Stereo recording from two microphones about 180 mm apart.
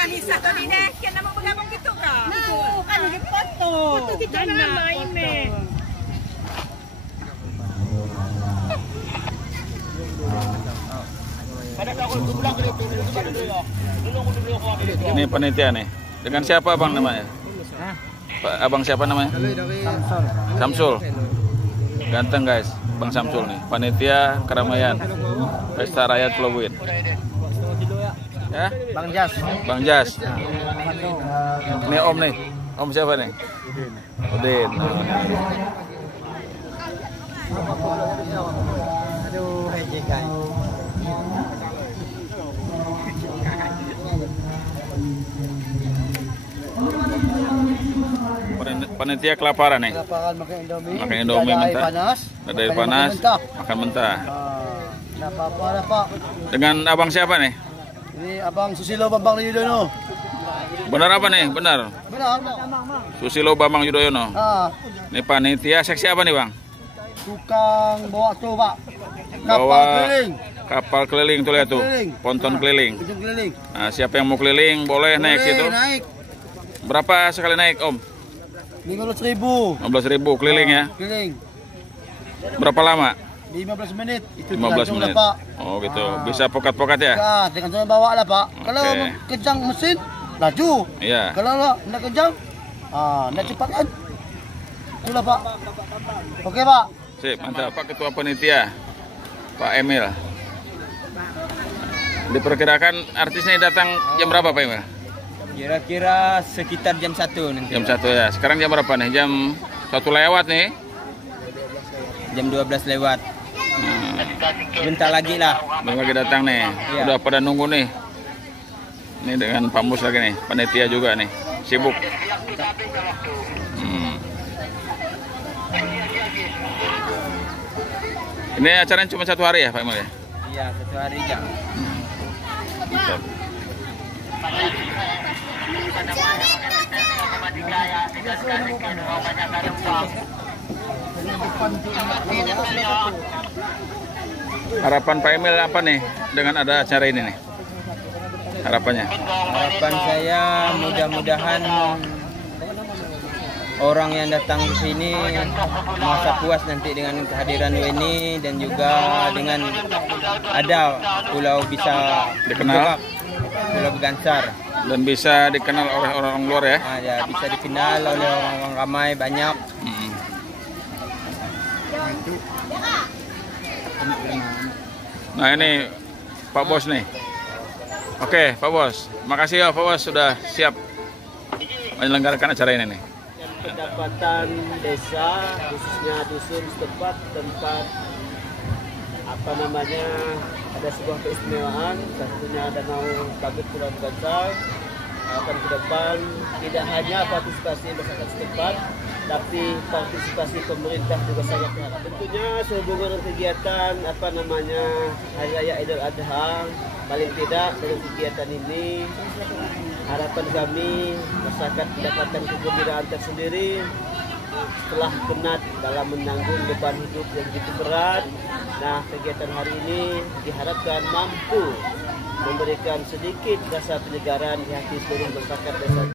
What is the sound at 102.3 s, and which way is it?
A man's voice, 10° left (ahead or behind).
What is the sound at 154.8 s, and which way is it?
Speech, 5° right (ahead or behind).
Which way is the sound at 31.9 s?
15° right (ahead or behind).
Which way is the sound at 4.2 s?
55° left (ahead or behind).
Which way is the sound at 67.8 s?
5° left (ahead or behind).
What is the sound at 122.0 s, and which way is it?
Speech, 60° right (ahead or behind).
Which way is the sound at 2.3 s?
55° right (ahead or behind).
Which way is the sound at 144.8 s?
10° left (ahead or behind).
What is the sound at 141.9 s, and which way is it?
Speech, 5° left (ahead or behind).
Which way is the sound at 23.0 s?
Centre (ahead or behind).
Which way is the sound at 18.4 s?
5° right (ahead or behind).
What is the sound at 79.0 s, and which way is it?
Speech, 15° right (ahead or behind).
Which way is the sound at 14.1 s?
35° right (ahead or behind).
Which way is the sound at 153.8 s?
Centre (ahead or behind).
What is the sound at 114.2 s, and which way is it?
Speech, 50° left (ahead or behind).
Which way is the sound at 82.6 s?
Centre (ahead or behind).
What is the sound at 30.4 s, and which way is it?
Speech, 70° right (ahead or behind).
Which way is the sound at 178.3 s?
Centre (ahead or behind).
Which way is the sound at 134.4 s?
Centre (ahead or behind).